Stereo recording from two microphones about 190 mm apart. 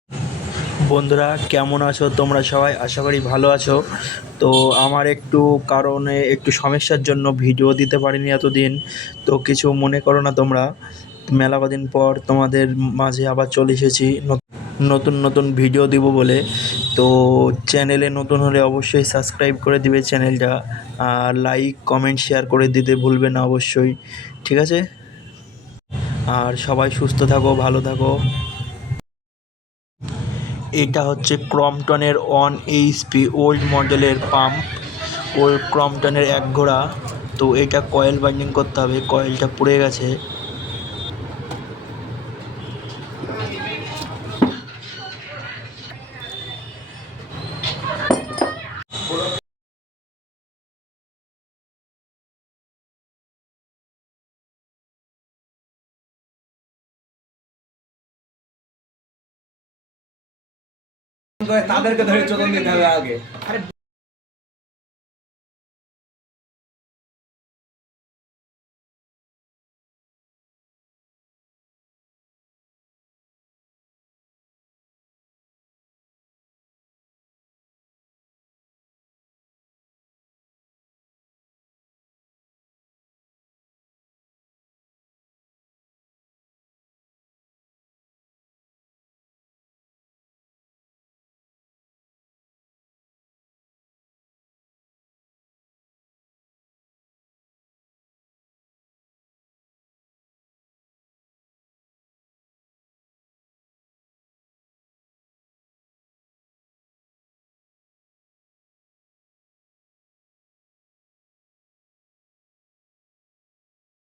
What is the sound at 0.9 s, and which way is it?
Speech, 35° left (ahead or behind).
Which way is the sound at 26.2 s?
25° left (ahead or behind).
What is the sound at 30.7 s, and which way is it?
A man's voice, 20° left (ahead or behind).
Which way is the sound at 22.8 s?
25° left (ahead or behind).